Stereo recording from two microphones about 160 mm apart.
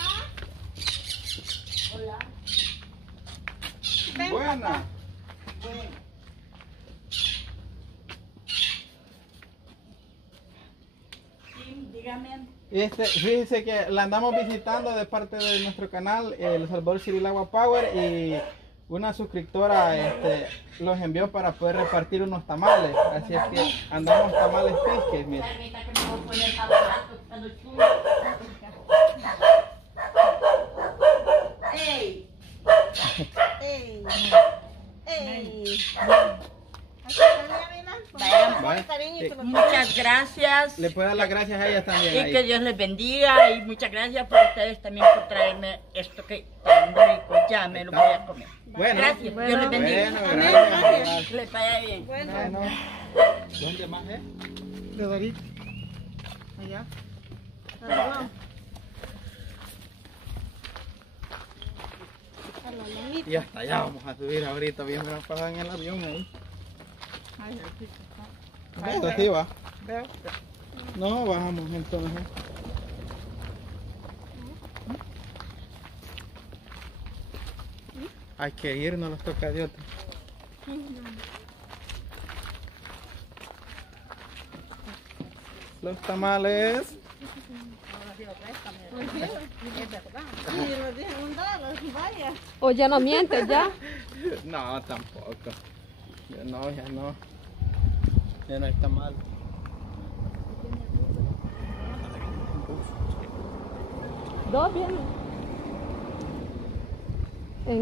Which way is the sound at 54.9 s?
40° right (ahead or behind).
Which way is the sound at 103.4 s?
35° left (ahead or behind).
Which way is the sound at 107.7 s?
25° left (ahead or behind).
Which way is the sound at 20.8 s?
45° left (ahead or behind).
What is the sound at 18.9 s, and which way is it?
Speech, 45° left (ahead or behind).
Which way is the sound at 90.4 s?
25° left (ahead or behind).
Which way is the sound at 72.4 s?
15° left (ahead or behind).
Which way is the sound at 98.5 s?
25° right (ahead or behind).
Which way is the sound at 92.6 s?
35° left (ahead or behind).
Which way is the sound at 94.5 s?
5° left (ahead or behind).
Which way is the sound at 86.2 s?
25° left (ahead or behind).